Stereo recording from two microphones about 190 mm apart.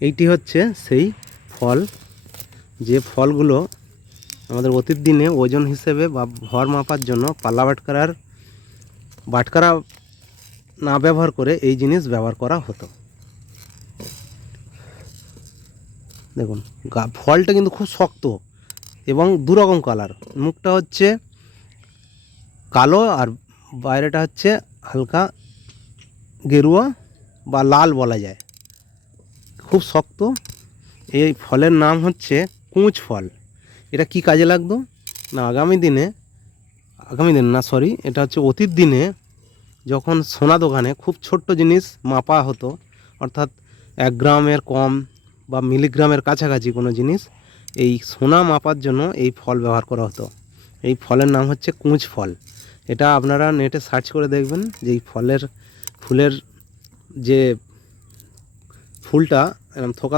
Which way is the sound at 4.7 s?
30° left (ahead or behind).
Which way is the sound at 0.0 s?
15° left (ahead or behind).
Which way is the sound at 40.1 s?
20° left (ahead or behind).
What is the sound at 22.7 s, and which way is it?
Speech, 15° left (ahead or behind).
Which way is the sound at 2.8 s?
25° left (ahead or behind).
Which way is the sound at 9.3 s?
20° left (ahead or behind).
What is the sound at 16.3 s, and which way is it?
Speech, 15° left (ahead or behind).